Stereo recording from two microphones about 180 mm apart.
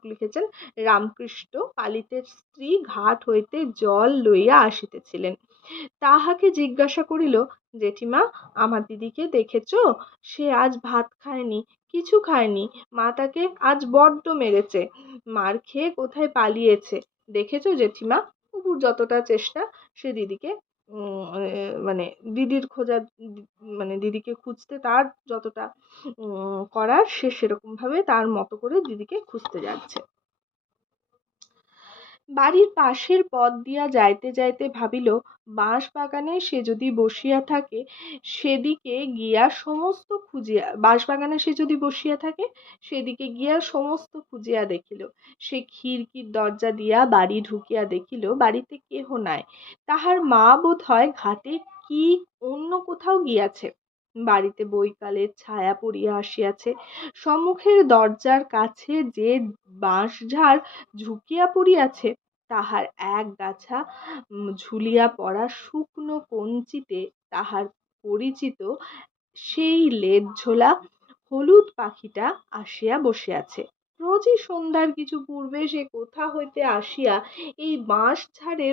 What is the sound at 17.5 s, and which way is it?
Speech, 55° right (ahead or behind).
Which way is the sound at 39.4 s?
5° right (ahead or behind).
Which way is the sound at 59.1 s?
5° right (ahead or behind).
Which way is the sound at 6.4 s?
5° right (ahead or behind).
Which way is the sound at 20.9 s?
10° right (ahead or behind).